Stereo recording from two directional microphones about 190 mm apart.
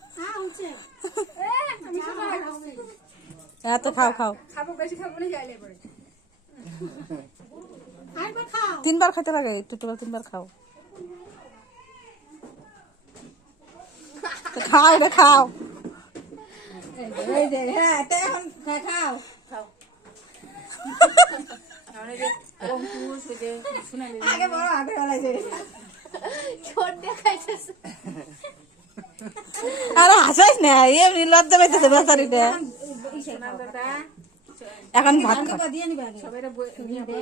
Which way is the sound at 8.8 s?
20° left (ahead or behind).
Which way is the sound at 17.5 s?
20° left (ahead or behind).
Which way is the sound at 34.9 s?
30° left (ahead or behind).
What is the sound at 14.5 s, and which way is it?
Speech, 20° left (ahead or behind).